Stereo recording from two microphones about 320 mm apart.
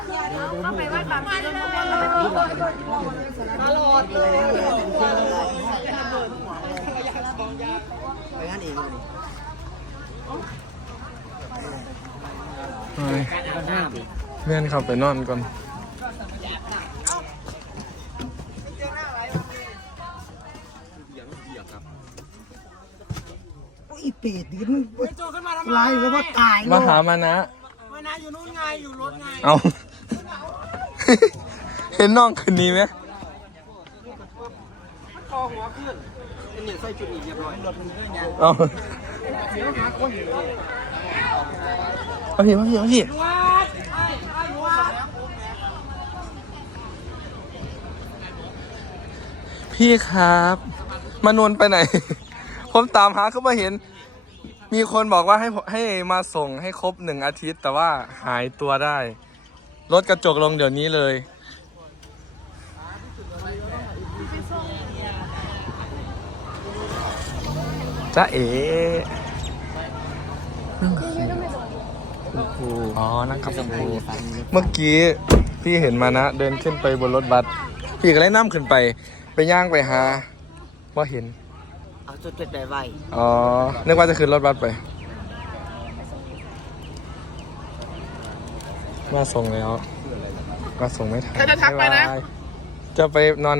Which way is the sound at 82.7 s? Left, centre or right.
Centre.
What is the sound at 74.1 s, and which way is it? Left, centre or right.
Speech, centre.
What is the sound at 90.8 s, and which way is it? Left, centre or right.
Speech, centre.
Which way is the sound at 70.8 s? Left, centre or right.
Centre.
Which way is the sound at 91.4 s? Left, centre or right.
Left.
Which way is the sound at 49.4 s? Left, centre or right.
Centre.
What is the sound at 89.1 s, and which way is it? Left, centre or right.
Speech, left.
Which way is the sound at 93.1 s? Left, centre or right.
Centre.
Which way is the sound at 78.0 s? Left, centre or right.
Centre.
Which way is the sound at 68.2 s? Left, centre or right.
Centre.